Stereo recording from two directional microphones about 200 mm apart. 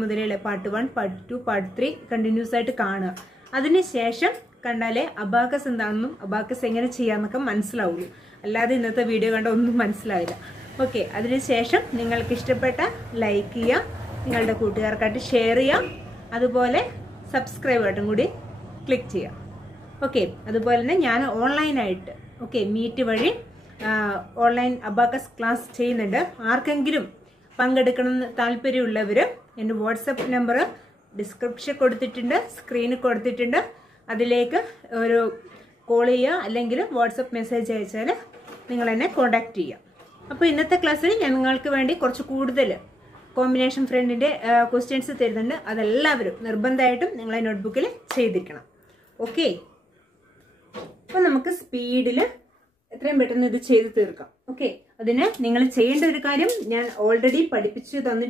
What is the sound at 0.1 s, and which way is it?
A woman's voice, centre (ahead or behind).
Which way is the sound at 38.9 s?
Centre (ahead or behind).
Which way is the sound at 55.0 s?
Centre (ahead or behind).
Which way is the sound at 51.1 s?
15° right (ahead or behind).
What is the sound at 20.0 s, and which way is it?
A woman's voice, centre (ahead or behind).